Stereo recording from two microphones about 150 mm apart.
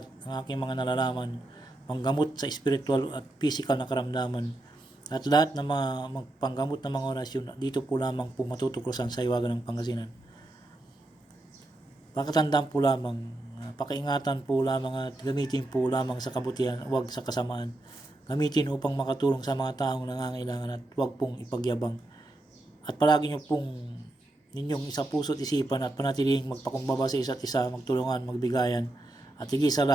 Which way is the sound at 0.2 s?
30° left (ahead or behind).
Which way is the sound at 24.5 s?
25° left (ahead or behind).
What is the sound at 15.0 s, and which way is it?
Speech, 30° left (ahead or behind).